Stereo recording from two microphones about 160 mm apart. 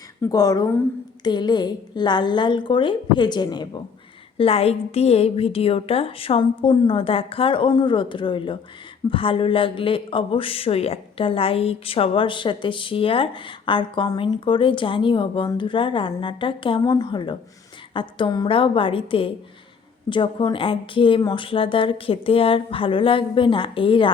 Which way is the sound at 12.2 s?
30° left (ahead or behind).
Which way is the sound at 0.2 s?
25° left (ahead or behind).